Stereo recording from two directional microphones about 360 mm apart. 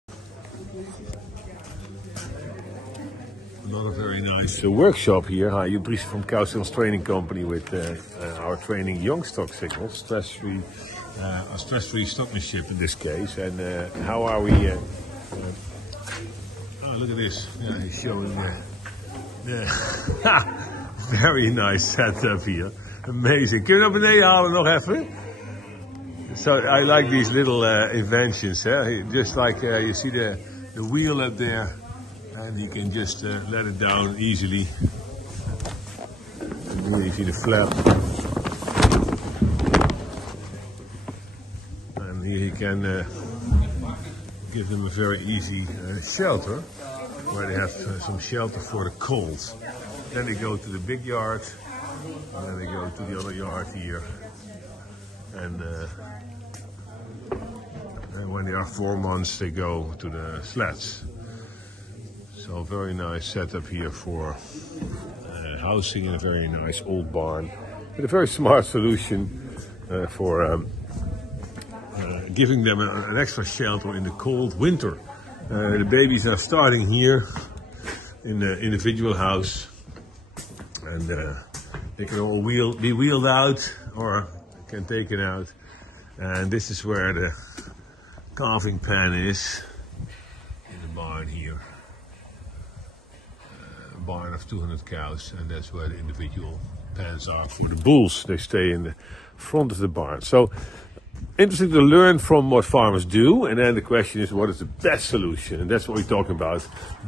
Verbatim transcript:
Another very nice uh, workshop here. Hi, you're Dries from Cow Sales Training Company with uh, uh, our training young stock signals, stress-free, uh, a stress-free stockmanship in this case. And uh, how are we? Uh, uh, oh, look at this! Yeah, he's showing. Uh, yeah. Very nice setup here. Amazing. Kun je naar beneden halen nog even? So I like these little uh, inventions. Eh? Just like uh, you see the the wheel up there. And you can just uh, let it down easily. And here you see the flap. And here you can uh, give them a very easy uh, shelter, where they have uh, some shelter for the cold. Then they go to the big yard, and then they go to the other yard here. And, uh, and when they are four months, they go to the sleds. So very nice setup here for uh, housing in a very nice old barn, with a very smart solution uh, for um, uh, giving them an, an extra shelter in the cold winter. Uh, the babies are starting here in the individual house, and uh, they can all wheel, be wheeled out or can take it out. And this is where the calving pen is in the barn here. Barn of two hundred cows, and that's where the individual pens are for the bulls. They stay in the front of the barn. So interesting to learn from what farmers do, and then the question is, what is the best solution? And that's what we're talking about.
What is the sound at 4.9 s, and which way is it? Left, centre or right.
Speech, centre.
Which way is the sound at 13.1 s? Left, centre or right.
Centre.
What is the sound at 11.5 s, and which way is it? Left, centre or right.
Speech, centre.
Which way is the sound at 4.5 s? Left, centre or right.
Left.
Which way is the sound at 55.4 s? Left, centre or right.
Centre.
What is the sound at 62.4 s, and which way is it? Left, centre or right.
Speech, centre.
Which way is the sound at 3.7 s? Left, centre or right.
Centre.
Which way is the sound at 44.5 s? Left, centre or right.
Centre.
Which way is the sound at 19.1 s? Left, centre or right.
Centre.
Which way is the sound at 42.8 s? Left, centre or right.
Centre.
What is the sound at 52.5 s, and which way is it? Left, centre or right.
Speech, centre.